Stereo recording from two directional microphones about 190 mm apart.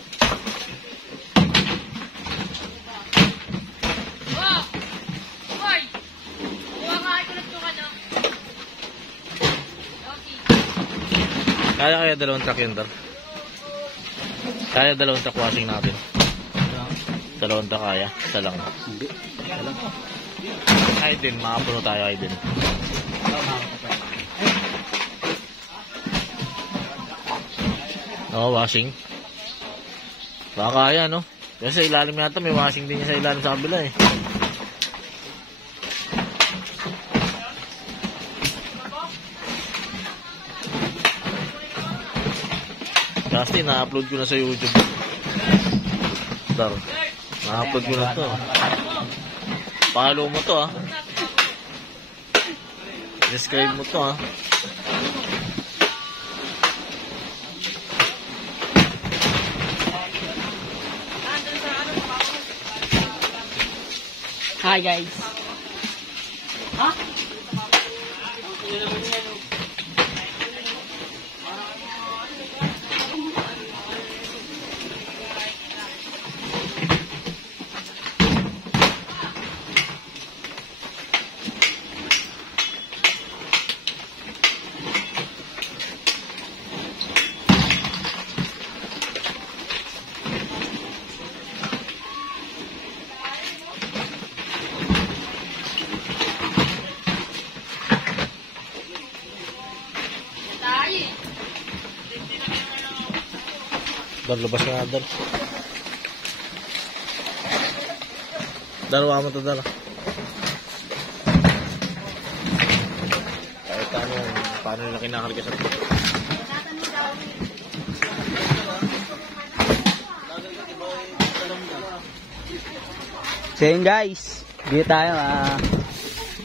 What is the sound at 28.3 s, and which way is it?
Speech, 20° right (ahead or behind).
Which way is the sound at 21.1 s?
15° right (ahead or behind).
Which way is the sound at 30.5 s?
20° right (ahead or behind).